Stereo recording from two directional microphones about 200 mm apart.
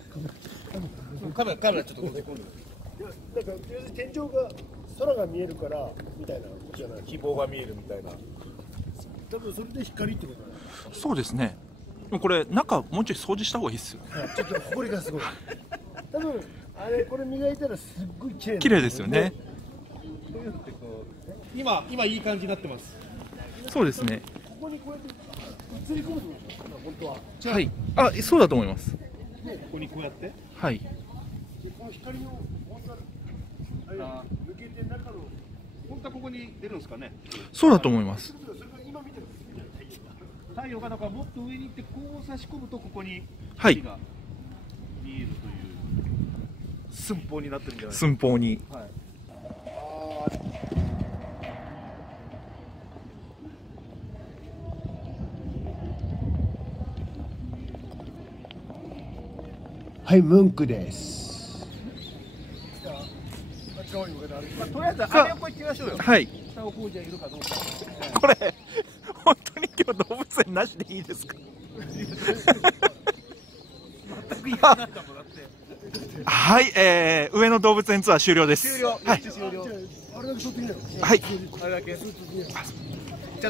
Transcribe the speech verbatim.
カメラカメラちょっとこれ今度。なんか天井が空が見えるからみたいなじゃない、希望が見えるみたいな。多分それで光ってことだね。そうですね。でもこれ中もうちょい掃除した方がいいですよ。ちょっと埃がすごい。多分あれこれ磨いたらすっごい綺麗。綺麗ですよね。今今いい感じになってます。そうですね。ここにこうやって映り込むってことですか、本当は。はい。あ、そうだと思います。ね、ここにこうやって。はい。でこの光のあれ抜けて中の本当はここに出るんですかね。そうだと思います。それが今見てる太陽がだからもっと上に行ってこう差し込むとここに光が見えるという寸法になってるんじゃないですか。寸法に。はい。はい、ムンクです。まあ、とりあえずあれをこう行ってみましょうよ。はい。下をこうじゃいるかどうか。これ本当に今日動物園なしでいいですか。全く行かなかったもんだって。はい、えー、上野動物園ツアー終了です。終了。はい。終了。あれだけ取ってみよう。はい。あれだけ。じゃあ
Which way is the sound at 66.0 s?
10° right (ahead or behind).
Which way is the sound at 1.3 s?
30° right (ahead or behind).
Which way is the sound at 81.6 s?
60° left (ahead or behind).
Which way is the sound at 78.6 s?
15° left (ahead or behind).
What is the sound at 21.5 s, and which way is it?
Speech, 30° right (ahead or behind).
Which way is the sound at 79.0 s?
5° right (ahead or behind).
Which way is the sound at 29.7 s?
40° right (ahead or behind).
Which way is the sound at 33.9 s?
10° right (ahead or behind).